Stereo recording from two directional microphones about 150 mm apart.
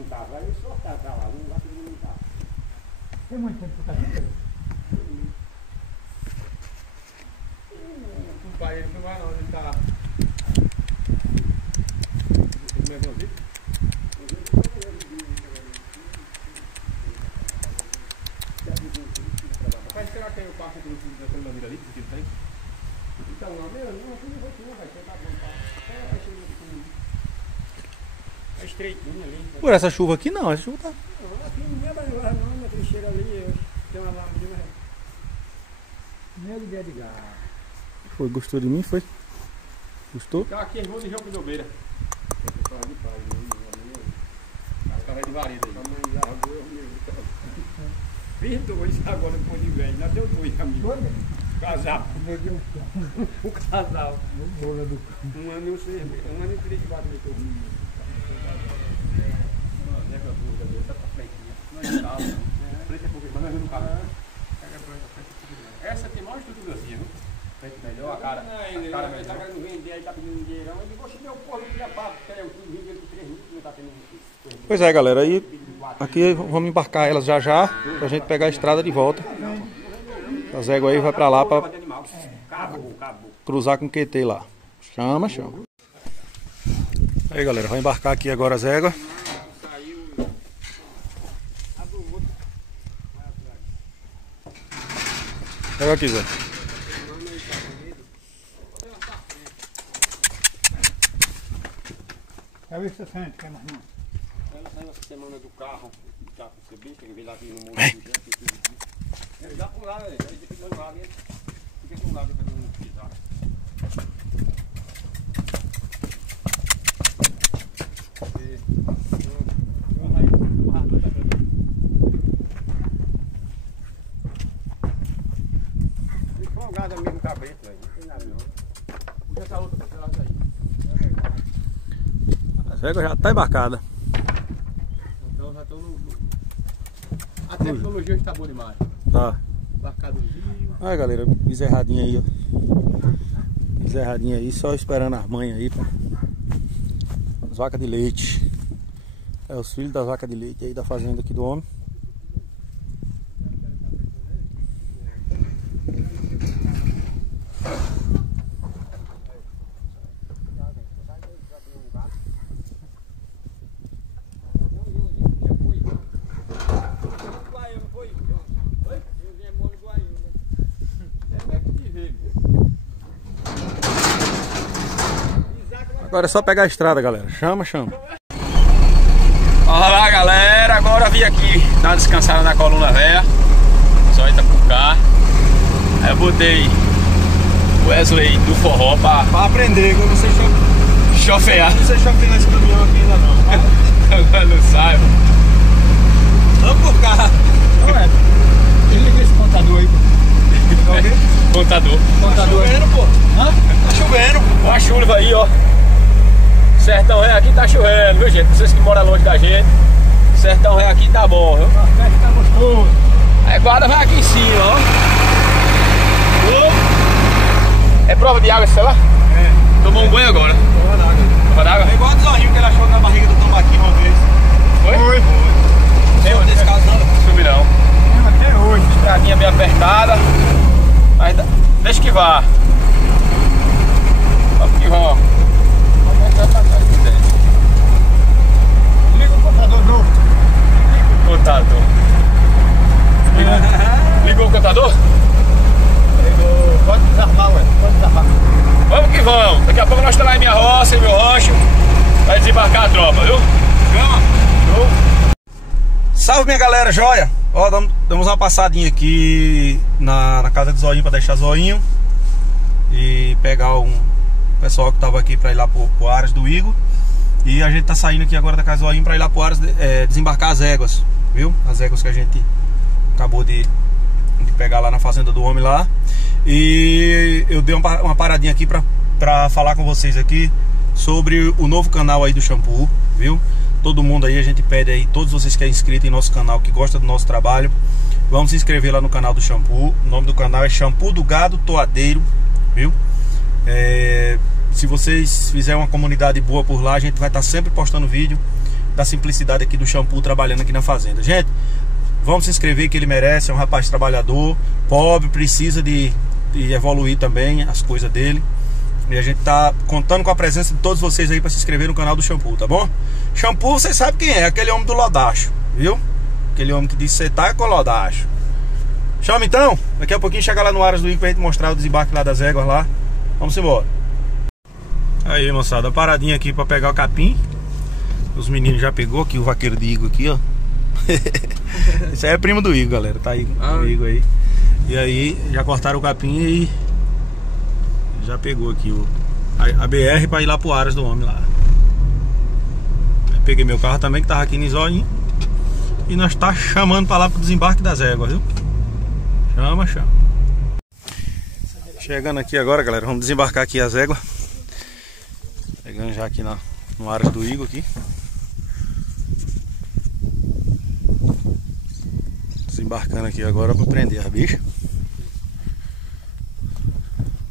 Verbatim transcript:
Vai me soltar pra lá, não gosta de montar. Tem muito tempo que tu tá aqui? O pai ele não vai não, ele tá... Ele mesmo ouvido? Rapaz, será que eu passo aquele namoro ali, que ele tem? Então, não, meu, não, não vou aqui não, vai ser, tá bom, tá? É, vai chegar aqui. É estreitinho ali. Por essa chuva aqui não, essa chuva tá... Não, aqui não é banho não, na trincheira ali, tem uma lambinha, mas... Meu de de gato. Foi, gostou de mim, foi? Gostou? Tá aqui, irmão de João Pindobeira. Eu tô de paz, o cara de vareda aí. Tamanho da água, meu. Fiz dois agora depois de velho, nasceu dois, amigo. Casal. O casal. Um ano e um seis meses, um ano e três, quatro meses. Mano, é que eu vou fazer essa flequinha. Não é de carro, não. Frente é pouco, mas não é no carro. Pega a frente. Essa tem mais estrutura assim, viu? Frente melhor, a cara. Ele tá querendo vender, aí tá pedindo dinheirão. Ele gostou do meu porra, que já paga, porque é o que vende ele de três mil, não tá tendo. Pois é, galera, aí aqui vamos embarcar elas já já, pra gente pegar a estrada de volta. A Zégua aí vai pra lá pra cruzar com o Q T lá. Chama, chama. Aí, galera, vai embarcar aqui agora a Zégua. Pega aqui, Zé. Quer ver se você sente, quer mais não? Ela saiu essa semana do carro, do carro do C B, que veio lá aqui no mundo do jeito, ele já por lá, ele fica do lado, ele fica do lado para não pisar. Folgada mesmo cabrito, velho, não tem nada não. Puxa essa outra, puxa ela aí. A Zégua já está embarcada. Então já estão no... A tecnologia está boa demais. Tá. Embarcadozinho. Olha, galera, bezerradinha aí, ó. Bezerradinha aí, só esperando as mães aí, pá. As vacas de leite. É os filhos das vacas de leite aí da fazenda aqui do homem. Agora é só pegar a estrada, galera. Chama, chama. Olha lá, galera. Agora vim aqui dar uma descansada na coluna velha. Só entra pro carro. Aí eu botei Wesley do forró pra, pra aprender, quando você cho... chofear. Não sei chofear esse caminhão aqui ainda não. Agora não sai, mano. Vamos por cá. Não é. Desliga esse contador aí, pô. É. Contador. Contador. Tá chovendo, pô. Hã? Tá chovendo. Olha a chuva aí, ó. Sertão Ré aqui tá chovendo, viu, gente? Vocês que moram longe da gente. Sertão Ré aqui tá bom, viu? A festa tá gostoso. A guarda vai aqui em cima, ó. Oh. É prova de água esse celular? É. Tomou um banho agora. Prova d'água. Prova d'água? É igual a do Zorrinho que ele achou na barriga do Tambaquinho uma vez. Foi? Foi. Foi. Tem desse caso não? Subi não. Até hoje. Estradinha bem apertada. Mas deixa que vá. Vamos que vamos. Vamos entrar pra trás de dentro. Liga o contador novo. Contador. Ligou, ligou o contador? Ligou. Pode desarmar, ué. Pode desarmar. Vamos que vamos. Daqui a pouco nós estamos lá em minha roça, em meu rancho. Vai desembarcar a tropa, viu? Chama. Show. Salve, minha galera, joia. Ó, damos uma passadinha aqui na, na casa do Zoinho pra deixar Zoinho e pegar um pessoal que tava aqui pra ir lá pro, pro Aras do Igor. E a gente tá saindo aqui agora da casa do Zoinho pra ir lá pro Aras é, desembarcar as éguas, viu? As éguas que a gente acabou de, de pegar lá na fazenda do homem lá. E eu dei uma, uma paradinha aqui pra, pra falar com vocês aqui sobre o novo canal aí do shampoo, viu? Todo mundo aí, a gente pede aí, todos vocês que é inscrito em nosso canal, que gosta do nosso trabalho, vamos se inscrever lá no canal do shampoo. O nome do canal é Shampoo do Gado Toadeiro, viu? É, se vocês fizerem uma comunidade boa por lá, a gente vai estar sempre postando vídeo da simplicidade aqui do shampoo, trabalhando aqui na fazenda. Gente, vamos se inscrever, que ele merece, é um rapaz trabalhador, pobre, precisa de, de evoluir também as coisas dele. E a gente tá contando com a presença de todos vocês aí para se inscrever no canal do shampoo, tá bom? Shampoo, vocês sabem quem é, aquele homem do Lodacho, viu? Aquele homem que disse você tá com o Lodacho. Chama então, daqui a pouquinho chega lá no Aras do Igor pra gente mostrar o desembarque lá das éguas lá. Vamos embora. Aí, moçada, paradinha aqui pra pegar o capim. Os meninos já pegou aqui o vaqueiro de Igor aqui, ó. Isso aí é primo do Igor, galera, tá aí ah. o Igor aí. E aí, já cortaram o capim e já pegou aqui o, a, a B R pra ir lá pro Aras do homem lá. Peguei meu carro também que tava aqui em Zoinho. E nós tá chamando pra lá pro desembarque das éguas, viu? Chama, chama. Chegando aqui agora, galera, vamos desembarcar aqui as éguas. Chegando já aqui na, no Aras do Igor aqui. Desembarcando aqui agora pra prender as bichas.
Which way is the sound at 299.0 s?
15° right (ahead or behind).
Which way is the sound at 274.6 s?
15° right (ahead or behind).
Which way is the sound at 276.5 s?
10° right (ahead or behind).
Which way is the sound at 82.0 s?
10° right (ahead or behind).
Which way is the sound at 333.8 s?
25° right (ahead or behind).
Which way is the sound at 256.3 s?
5° right (ahead or behind).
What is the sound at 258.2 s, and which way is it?
Speech, 5° right (ahead or behind).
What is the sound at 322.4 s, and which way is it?
Speech, 10° left (ahead or behind).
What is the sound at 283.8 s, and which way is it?
Speech, 10° right (ahead or behind).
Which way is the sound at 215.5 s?
5° left (ahead or behind).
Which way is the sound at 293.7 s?
10° right (ahead or behind).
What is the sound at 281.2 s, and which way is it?
Speech, 10° right (ahead or behind).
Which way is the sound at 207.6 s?
40° left (ahead or behind).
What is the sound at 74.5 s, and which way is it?
Speech, 5° right (ahead or behind).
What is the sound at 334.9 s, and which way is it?
Speech, centre (ahead or behind).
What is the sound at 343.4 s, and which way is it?
Speech, 5° right (ahead or behind).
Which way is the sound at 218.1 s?
20° right (ahead or behind).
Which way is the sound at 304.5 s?
25° left (ahead or behind).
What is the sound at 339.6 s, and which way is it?
Speech, 5° right (ahead or behind).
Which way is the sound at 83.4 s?
5° right (ahead or behind).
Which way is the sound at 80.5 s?
5° right (ahead or behind).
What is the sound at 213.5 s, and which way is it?
Speech, 30° right (ahead or behind).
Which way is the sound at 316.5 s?
10° right (ahead or behind).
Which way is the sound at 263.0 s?
10° right (ahead or behind).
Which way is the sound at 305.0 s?
10° right (ahead or behind).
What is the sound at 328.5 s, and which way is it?
Speech, centre (ahead or behind).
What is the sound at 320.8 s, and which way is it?
Speech, 10° right (ahead or behind).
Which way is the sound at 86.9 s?
5° right (ahead or behind).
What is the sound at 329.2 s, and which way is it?
Speech, 10° left (ahead or behind).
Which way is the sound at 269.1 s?
10° right (ahead or behind).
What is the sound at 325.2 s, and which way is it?
Speech, 5° right (ahead or behind).